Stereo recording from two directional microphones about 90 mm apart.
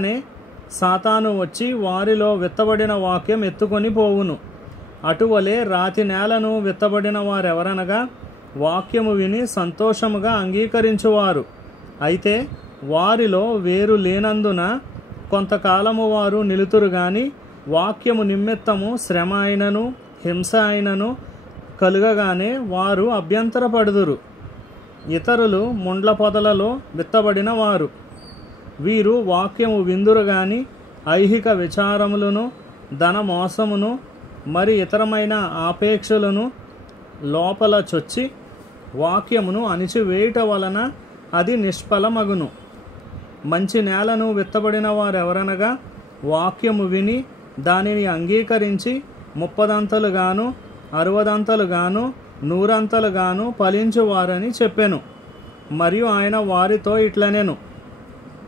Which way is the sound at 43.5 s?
40° left (ahead or behind).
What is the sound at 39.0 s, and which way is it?
Speech, 45° left (ahead or behind).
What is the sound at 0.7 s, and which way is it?
A man's voice, 35° left (ahead or behind).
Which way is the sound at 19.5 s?
30° left (ahead or behind).